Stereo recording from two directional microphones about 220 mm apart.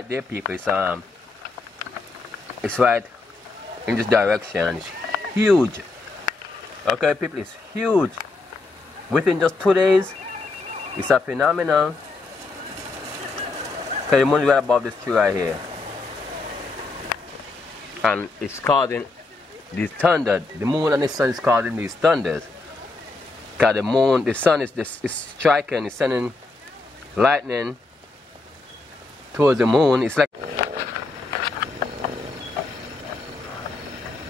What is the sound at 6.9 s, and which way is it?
Speech, centre (ahead or behind).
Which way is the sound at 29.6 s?
Centre (ahead or behind).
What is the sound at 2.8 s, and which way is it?
Speech, 5° right (ahead or behind).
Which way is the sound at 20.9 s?
15° right (ahead or behind).